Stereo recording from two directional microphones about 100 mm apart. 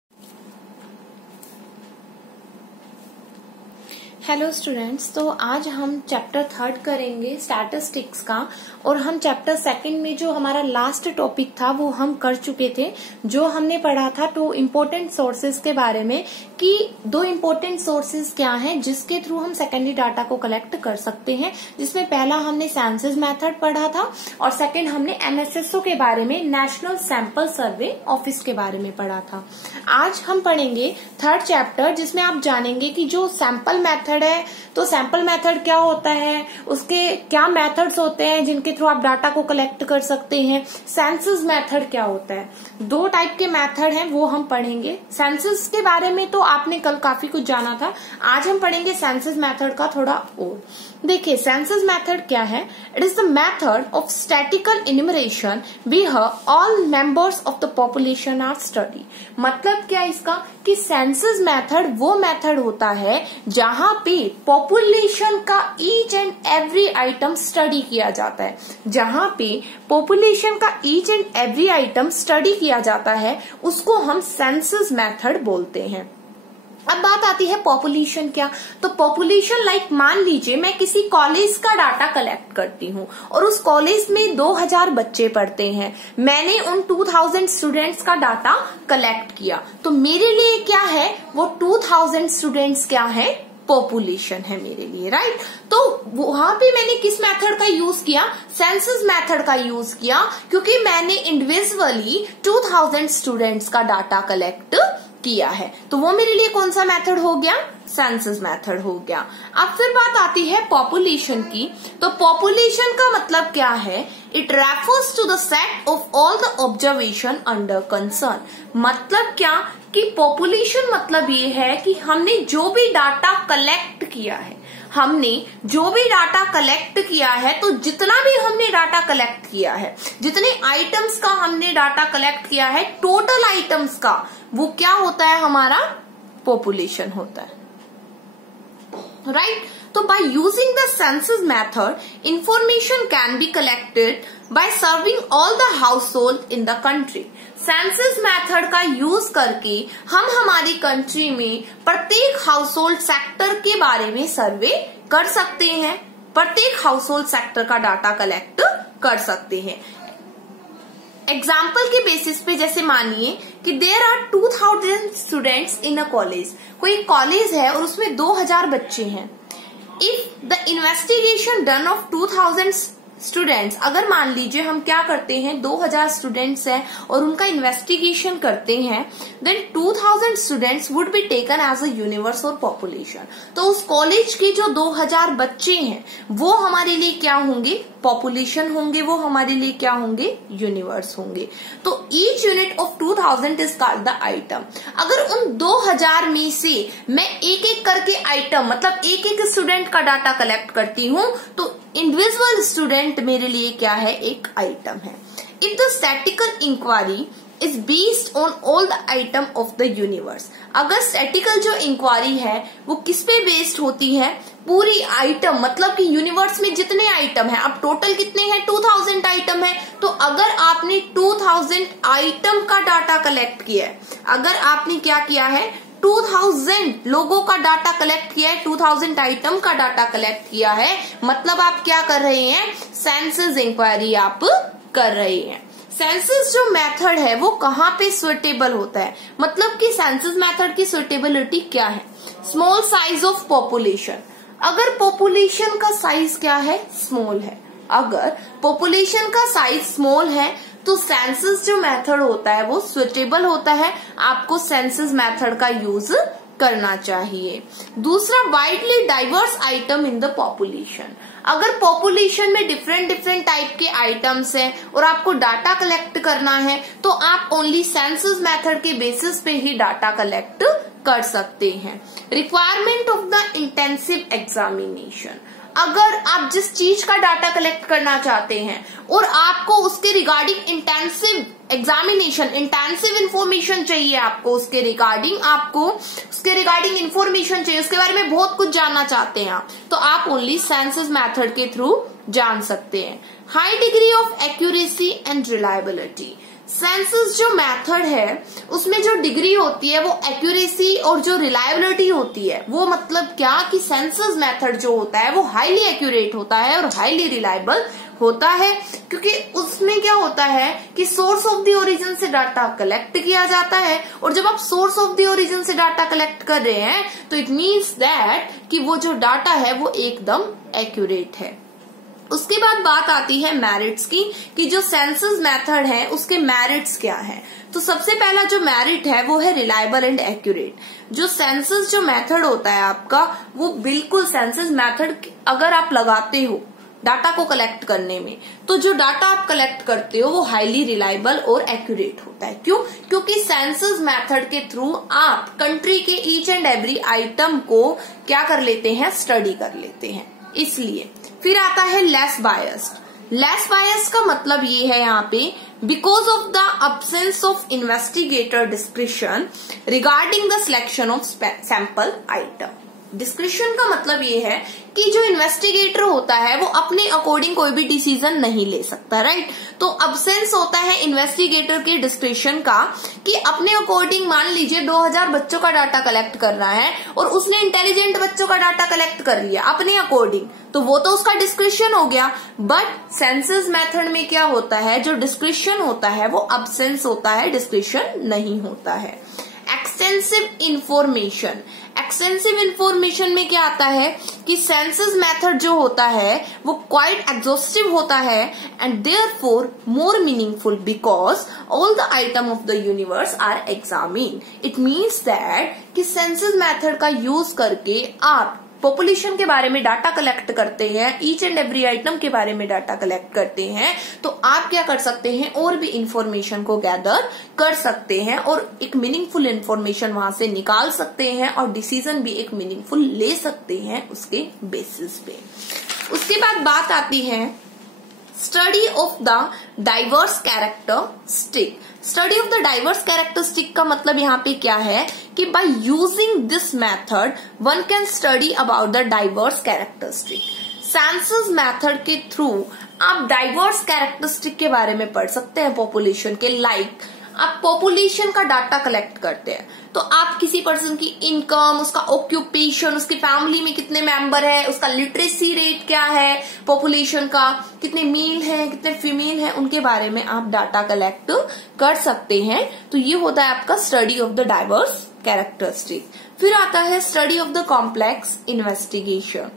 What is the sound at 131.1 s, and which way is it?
A woman's voice, 20° left (ahead or behind).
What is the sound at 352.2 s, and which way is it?
A woman's voice, 35° left (ahead or behind).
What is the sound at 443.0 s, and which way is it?
A woman's voice, 20° left (ahead or behind).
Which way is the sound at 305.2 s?
35° left (ahead or behind).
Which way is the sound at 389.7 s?
35° left (ahead or behind).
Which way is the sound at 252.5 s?
35° left (ahead or behind).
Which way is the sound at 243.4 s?
35° left (ahead or behind).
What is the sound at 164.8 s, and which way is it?
A woman's voice, 20° left (ahead or behind).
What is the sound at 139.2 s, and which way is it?
A woman's voice, 40° left (ahead or behind).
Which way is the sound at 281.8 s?
35° left (ahead or behind).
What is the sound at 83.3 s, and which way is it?
A woman's voice, 30° left (ahead or behind).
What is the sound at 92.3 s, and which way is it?
A woman's voice, 25° left (ahead or behind).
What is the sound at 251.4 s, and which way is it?
A woman's voice, 25° left (ahead or behind).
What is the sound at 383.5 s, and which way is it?
A woman's voice, 20° left (ahead or behind).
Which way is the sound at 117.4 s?
35° left (ahead or behind).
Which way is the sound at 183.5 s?
35° left (ahead or behind).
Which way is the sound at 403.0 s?
25° left (ahead or behind).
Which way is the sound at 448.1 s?
35° left (ahead or behind).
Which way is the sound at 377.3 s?
60° left (ahead or behind).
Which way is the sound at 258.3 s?
45° left (ahead or behind).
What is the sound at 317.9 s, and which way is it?
A woman's voice, 45° left (ahead or behind).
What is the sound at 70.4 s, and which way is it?
A woman's voice, 25° left (ahead or behind).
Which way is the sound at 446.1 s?
35° left (ahead or behind).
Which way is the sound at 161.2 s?
35° left (ahead or behind).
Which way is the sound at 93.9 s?
35° left (ahead or behind).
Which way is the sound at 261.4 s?
20° left (ahead or behind).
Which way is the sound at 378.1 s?
30° left (ahead or behind).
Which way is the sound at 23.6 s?
40° left (ahead or behind).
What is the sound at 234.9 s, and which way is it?
A woman's voice, 50° left (ahead or behind).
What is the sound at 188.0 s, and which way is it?
A woman's voice, 35° left (ahead or behind).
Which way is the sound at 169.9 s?
40° left (ahead or behind).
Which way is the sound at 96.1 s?
45° left (ahead or behind).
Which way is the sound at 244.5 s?
15° left (ahead or behind).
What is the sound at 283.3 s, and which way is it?
A woman's voice, 20° left (ahead or behind).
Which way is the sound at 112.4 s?
35° left (ahead or behind).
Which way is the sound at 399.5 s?
35° left (ahead or behind).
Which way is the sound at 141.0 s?
35° left (ahead or behind).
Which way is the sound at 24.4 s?
25° left (ahead or behind).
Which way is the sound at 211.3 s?
35° left (ahead or behind).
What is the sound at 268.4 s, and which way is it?
A woman's voice, 25° left (ahead or behind).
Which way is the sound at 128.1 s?
15° left (ahead or behind).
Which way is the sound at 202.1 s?
45° left (ahead or behind).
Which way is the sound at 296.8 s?
35° left (ahead or behind).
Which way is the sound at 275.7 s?
30° left (ahead or behind).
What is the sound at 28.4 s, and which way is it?
A woman's voice, 40° left (ahead or behind).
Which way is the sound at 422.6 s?
30° left (ahead or behind).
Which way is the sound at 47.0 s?
35° left (ahead or behind).